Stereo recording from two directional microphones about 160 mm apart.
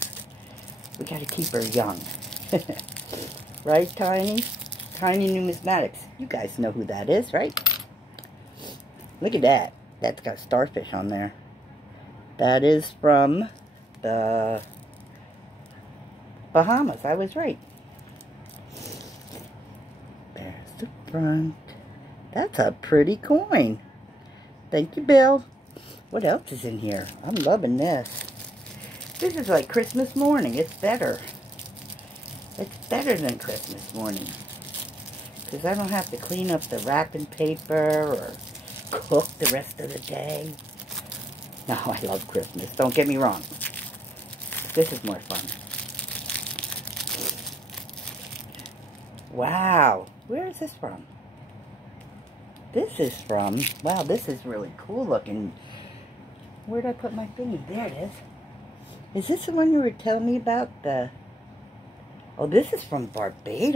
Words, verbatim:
We gotta keep her young. Right, Tiny? Tiny Numismatics. You guys know who that is, right? Look at that. That's got starfish on there. That is from the Bahamas. I was right. There's the front. That's a pretty coin. Thank you, Bill. What else is in here? I'm loving this. This is like Christmas morning. It's better. It's better than Christmas morning. Because I don't have to clean up the wrapping paper or cook the rest of the day. No, I love Christmas. Don't get me wrong. This is more fun. Wow. Where is this from? This is from... Wow, this is really cool looking. Where'd I put my thingy? There it is. Is this the one you were telling me about? The... Oh, this is from Barbados.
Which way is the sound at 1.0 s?
15° left (ahead or behind).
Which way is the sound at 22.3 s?
25° left (ahead or behind).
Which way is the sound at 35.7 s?
15° left (ahead or behind).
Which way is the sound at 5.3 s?
Centre (ahead or behind).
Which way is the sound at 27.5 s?
25° left (ahead or behind).